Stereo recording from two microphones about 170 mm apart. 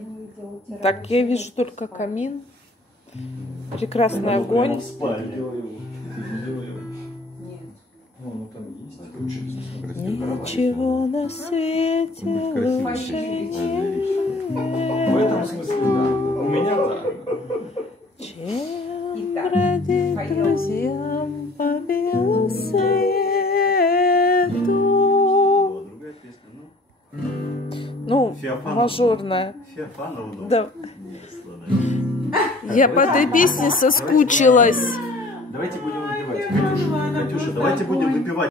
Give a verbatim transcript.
Так, я вижу только камин. Прекрасный огонь. Ничего на свете лучше нет. В этом смысле, да. У меня да. Чем бродить друзьям по белу свету. Ну, мажорная. Да. Я по этой песне соскучилась. Давайте будем выпивать. Катюша, Катюша, давайте будем выпивать.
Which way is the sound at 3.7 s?
35° left (ahead or behind).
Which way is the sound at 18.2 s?
35° left (ahead or behind).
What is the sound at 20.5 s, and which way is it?
Music, 60° left (ahead or behind).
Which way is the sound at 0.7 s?
35° left (ahead or behind).